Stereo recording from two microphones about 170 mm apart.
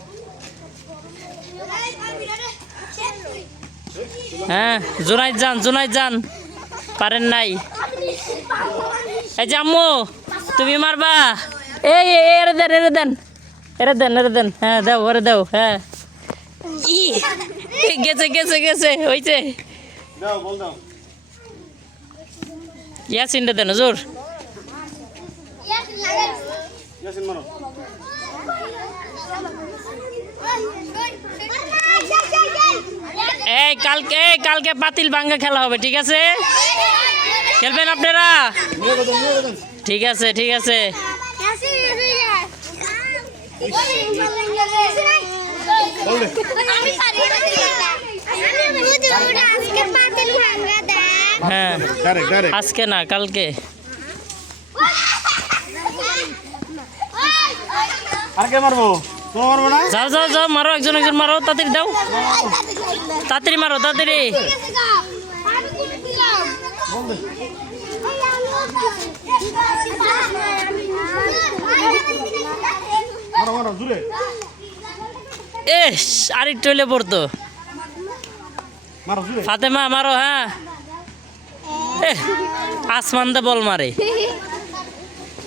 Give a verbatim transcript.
হ্যাঁ জুনাইদ যান জুনাইদ যান পারেন নাই এই যে আম্মু তুমি মারবা এই এরে দেন এরে দেন এরে দেন এরে দেন হ্যাঁ দাও ওরে দাও হ্যাঁ ই গেছে গেছে গেছে হইছে দাও বল দাও ইয়াসিন দেন হুজুর ইয়াসিন লাগে ইয়াসিন মারো এই কালকে এই কালকে পাতিল ভাঙ্গা খেলা হবে ঠিক আছে খেলবেন আপনারা ঠিক আছে ঠিক আছে হ্যাঁ আজকে না কালকে আরকে মারবো যাও যাও যাও মারো একজন একজন মারো তাড়াতাড়ি দাও তাড়াতাড়ি মারো তাড়াতাড়ি এস আরেক টইলে পড়তো ফাতেমা মারো হ্যাঁ আসমান দে বল মারে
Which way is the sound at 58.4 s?
30° left (ahead or behind).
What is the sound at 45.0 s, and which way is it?
Children playing, 45° right (ahead or behind).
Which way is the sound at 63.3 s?
Centre (ahead or behind).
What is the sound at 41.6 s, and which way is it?
Children playing, 90° left.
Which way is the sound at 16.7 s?
15° left (ahead or behind).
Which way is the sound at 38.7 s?
40° right (ahead or behind).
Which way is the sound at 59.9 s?
Centre (ahead or behind).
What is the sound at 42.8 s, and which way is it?
Splash, 70° left (ahead or behind).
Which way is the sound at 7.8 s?
Centre (ahead or behind).